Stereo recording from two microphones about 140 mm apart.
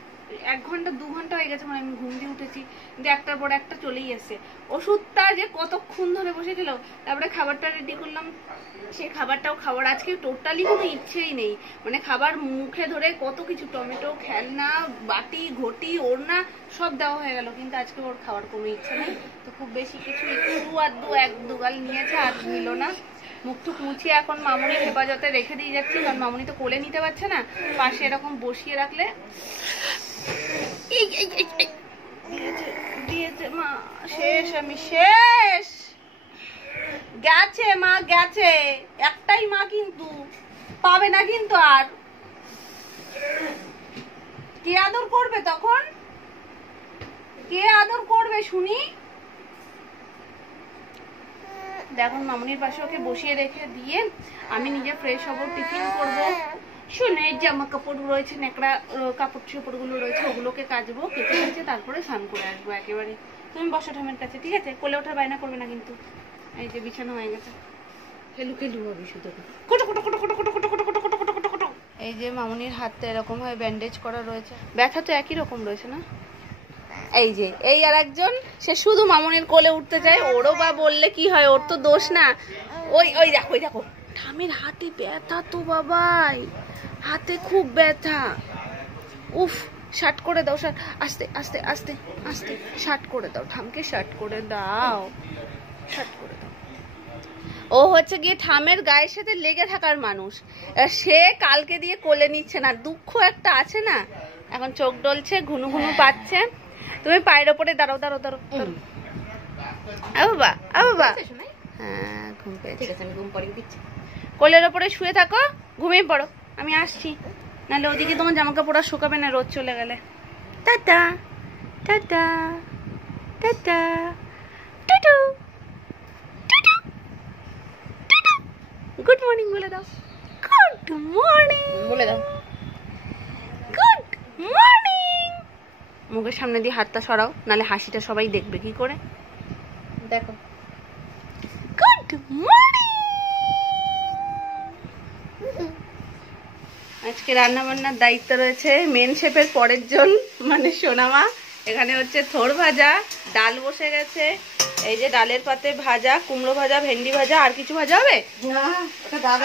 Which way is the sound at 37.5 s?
5° right (ahead or behind).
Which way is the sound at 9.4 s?
10° right (ahead or behind).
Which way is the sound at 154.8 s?
Centre (ahead or behind).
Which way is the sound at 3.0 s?
10° right (ahead or behind).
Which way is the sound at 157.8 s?
5° left (ahead or behind).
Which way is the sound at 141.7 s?
25° right (ahead or behind).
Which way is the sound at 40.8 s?
20° right (ahead or behind).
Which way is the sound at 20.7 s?
15° right (ahead or behind).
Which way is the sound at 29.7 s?
10° right (ahead or behind).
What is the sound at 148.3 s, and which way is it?
A woman's voice, 20° right (ahead or behind).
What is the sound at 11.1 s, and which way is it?
A woman's voice, 10° right (ahead or behind).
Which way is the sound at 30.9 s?
5° right (ahead or behind).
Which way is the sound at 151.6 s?
5° left (ahead or behind).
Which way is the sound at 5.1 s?
10° right (ahead or behind).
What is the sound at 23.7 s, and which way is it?
A woman's voice, 10° right (ahead or behind).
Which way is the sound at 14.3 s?
20° right (ahead or behind).